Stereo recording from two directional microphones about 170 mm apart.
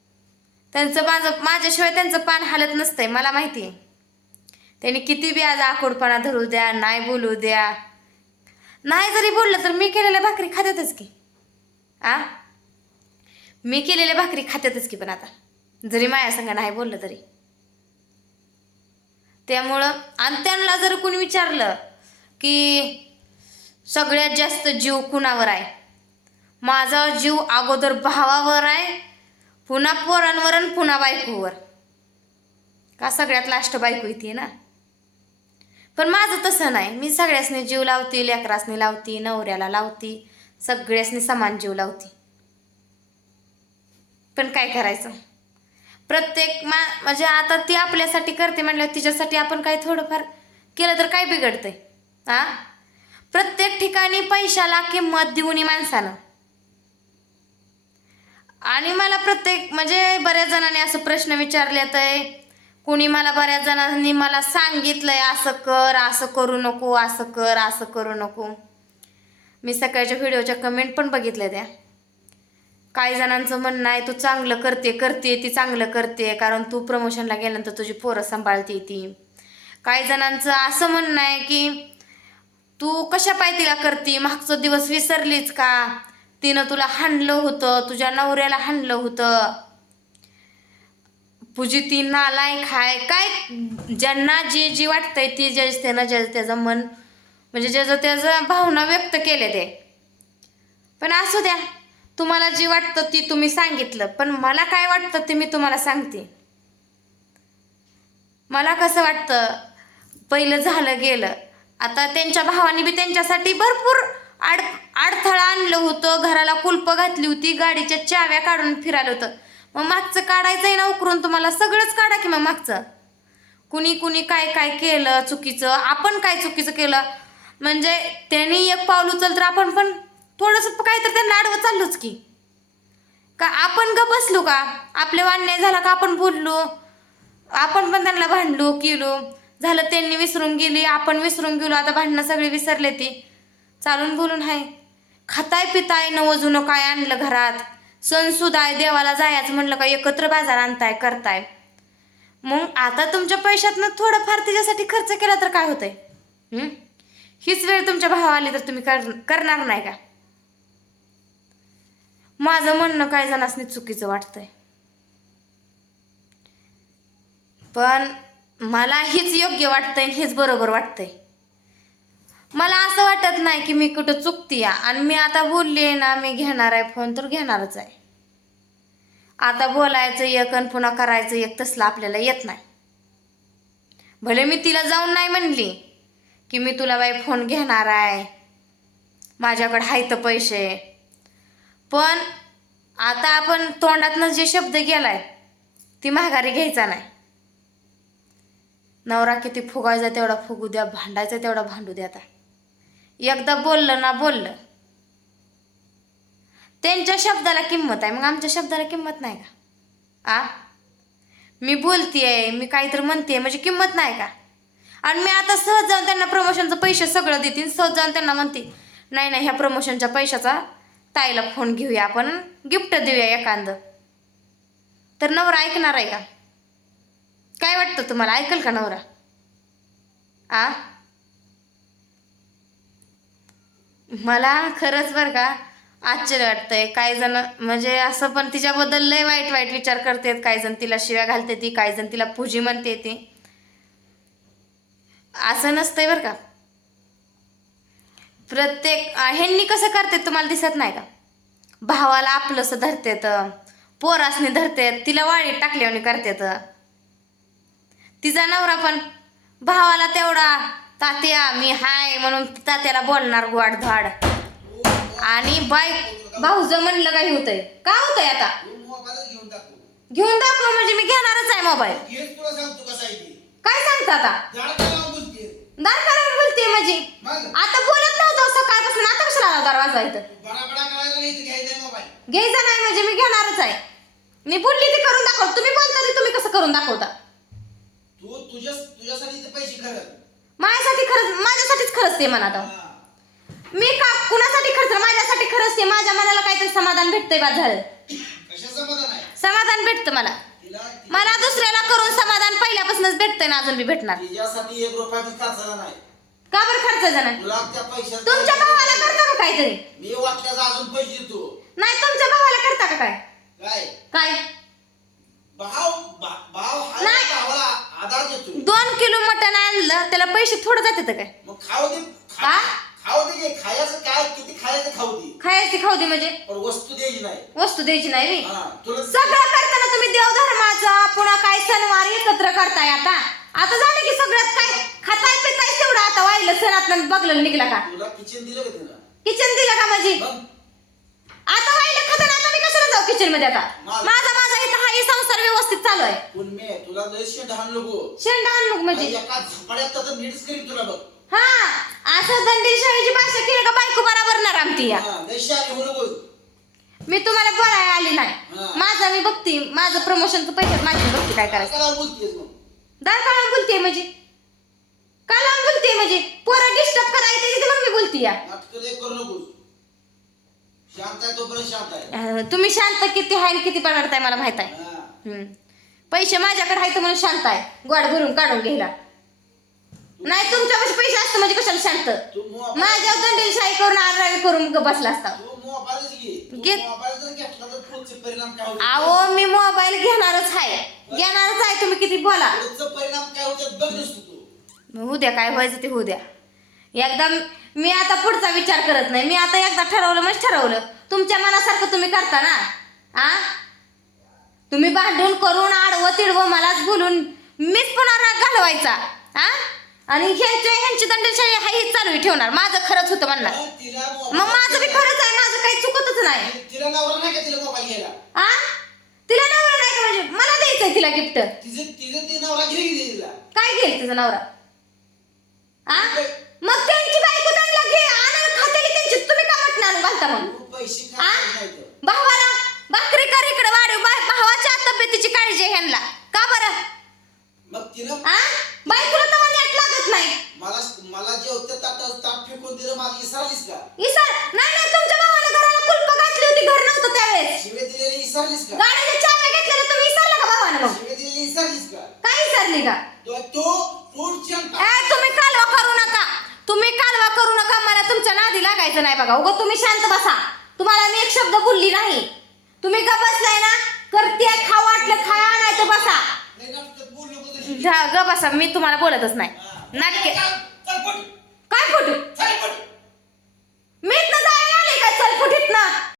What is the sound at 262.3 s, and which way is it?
A woman's voice, 10° right (ahead or behind).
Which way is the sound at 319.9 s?
Centre (ahead or behind).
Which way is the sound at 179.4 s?
15° right (ahead or behind).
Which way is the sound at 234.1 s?
15° right (ahead or behind).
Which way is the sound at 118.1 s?
10° right (ahead or behind).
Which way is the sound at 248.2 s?
15° right (ahead or behind).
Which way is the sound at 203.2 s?
15° right (ahead or behind).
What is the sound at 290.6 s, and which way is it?
A woman's voice, 20° right (ahead or behind).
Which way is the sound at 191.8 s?
10° right (ahead or behind).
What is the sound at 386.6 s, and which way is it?
A woman's voice, 10° right (ahead or behind).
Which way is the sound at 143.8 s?
10° right (ahead or behind).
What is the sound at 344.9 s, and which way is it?
A woman's voice, centre (ahead or behind).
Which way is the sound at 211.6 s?
10° right (ahead or behind).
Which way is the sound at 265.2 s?
10° right (ahead or behind).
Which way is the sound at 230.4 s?
15° right (ahead or behind).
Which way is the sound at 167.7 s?
15° right (ahead or behind).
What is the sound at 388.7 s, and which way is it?
A woman's voice, 5° left (ahead or behind).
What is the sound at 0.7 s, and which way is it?
A woman's voice, 10° right (ahead or behind).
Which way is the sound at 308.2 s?
15° right (ahead or behind).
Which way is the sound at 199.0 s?
15° right (ahead or behind).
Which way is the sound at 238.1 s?
10° right (ahead or behind).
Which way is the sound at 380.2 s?
15° right (ahead or behind).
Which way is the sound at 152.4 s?
15° right (ahead or behind).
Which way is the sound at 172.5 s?
10° right (ahead or behind).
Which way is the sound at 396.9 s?
15° right (ahead or behind).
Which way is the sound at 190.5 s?
10° right (ahead or behind).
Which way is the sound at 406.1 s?
15° right (ahead or behind).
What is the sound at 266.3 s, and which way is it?
A woman's voice, 20° right (ahead or behind).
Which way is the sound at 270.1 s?
25° right (ahead or behind).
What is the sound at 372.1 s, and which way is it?
A woman's voice, 15° right (ahead or behind).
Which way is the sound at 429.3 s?
20° right (ahead or behind).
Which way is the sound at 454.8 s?
15° right (ahead or behind).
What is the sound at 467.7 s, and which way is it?
A woman's voice, 10° right (ahead or behind).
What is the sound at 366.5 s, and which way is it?
A woman's voice, 25° right (ahead or behind).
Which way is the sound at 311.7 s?
15° right (ahead or behind).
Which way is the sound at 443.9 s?
20° right (ahead or behind).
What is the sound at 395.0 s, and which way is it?
A woman's voice, 10° right (ahead or behind).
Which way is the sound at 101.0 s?
15° right (ahead or behind).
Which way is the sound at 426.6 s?
20° right (ahead or behind).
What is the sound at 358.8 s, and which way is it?
A woman's voice, 20° right (ahead or behind).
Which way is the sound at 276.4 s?
20° right (ahead or behind).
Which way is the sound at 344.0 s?
5° left (ahead or behind).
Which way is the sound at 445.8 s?
25° right (ahead or behind).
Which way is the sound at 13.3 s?
Centre (ahead or behind).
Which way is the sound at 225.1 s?
10° right (ahead or behind).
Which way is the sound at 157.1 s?
10° right (ahead or behind).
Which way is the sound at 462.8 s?
10° right (ahead or behind).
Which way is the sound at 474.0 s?
15° right (ahead or behind).